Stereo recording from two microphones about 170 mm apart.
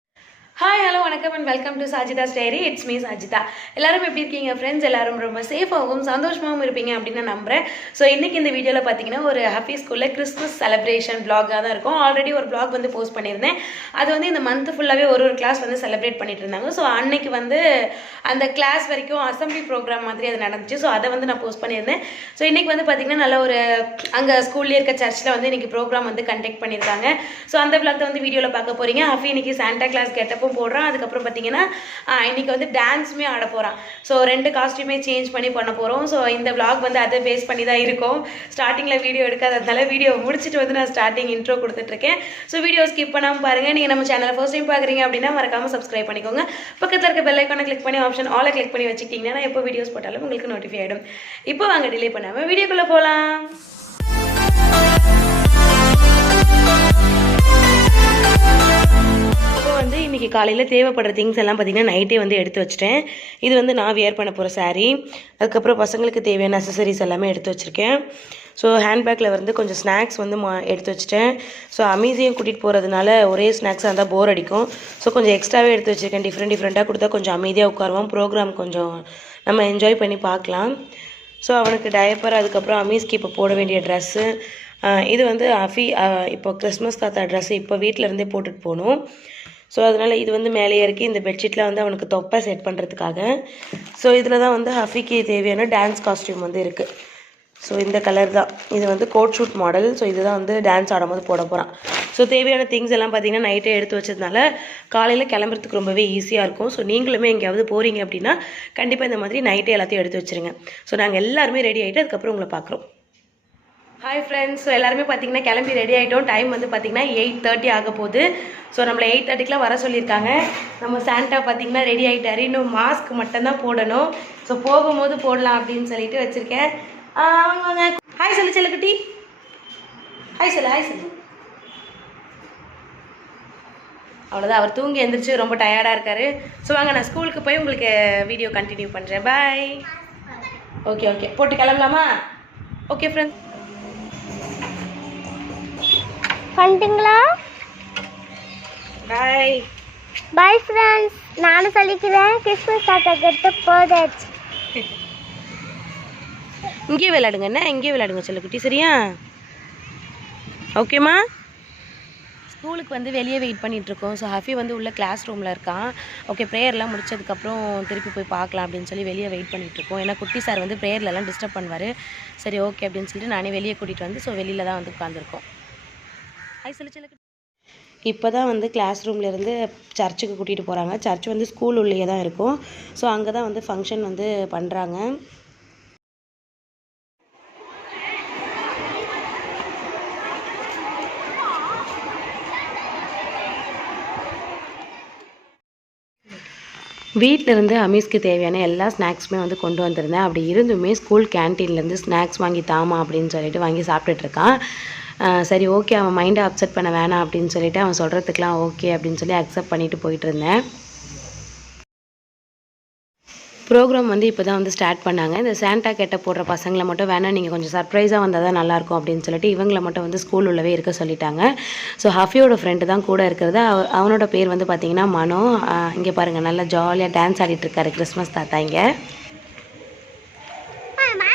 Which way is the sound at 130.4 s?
20° right (ahead or behind).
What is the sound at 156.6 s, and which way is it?
A child's voice, 5° right (ahead or behind).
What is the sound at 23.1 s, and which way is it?
A woman's voice, centre (ahead or behind).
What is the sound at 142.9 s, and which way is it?
A child's voice, 5° right (ahead or behind).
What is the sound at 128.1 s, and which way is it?
A woman's voice, 15° right (ahead or behind).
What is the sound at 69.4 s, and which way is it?
Speech, 5° left (ahead or behind).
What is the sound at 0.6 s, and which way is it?
A woman's voice, centre (ahead or behind).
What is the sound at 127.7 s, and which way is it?
A woman's voice, centre (ahead or behind).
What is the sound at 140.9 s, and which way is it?
A woman's voice, 30° right (ahead or behind).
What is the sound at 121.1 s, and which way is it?
A woman's voice, 5° right (ahead or behind).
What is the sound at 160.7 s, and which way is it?
A child's voice, 5° left (ahead or behind).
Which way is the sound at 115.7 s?
5° left (ahead or behind).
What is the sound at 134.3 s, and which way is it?
A woman's voice, 5° right (ahead or behind).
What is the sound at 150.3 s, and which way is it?
A child's voice, centre (ahead or behind).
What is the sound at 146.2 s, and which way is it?
A child's voice, centre (ahead or behind).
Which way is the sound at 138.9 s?
5° left (ahead or behind).